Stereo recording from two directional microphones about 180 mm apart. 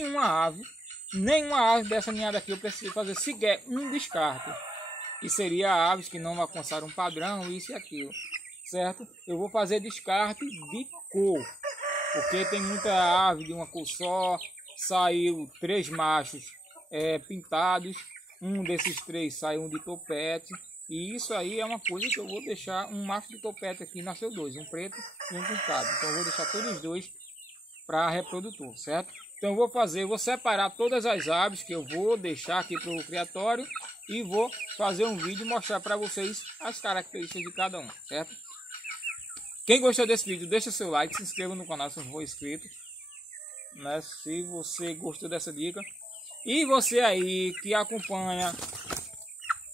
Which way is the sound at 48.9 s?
5° right (ahead or behind).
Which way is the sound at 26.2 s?
40° right (ahead or behind).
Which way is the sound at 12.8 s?
Centre (ahead or behind).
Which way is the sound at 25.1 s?
40° right (ahead or behind).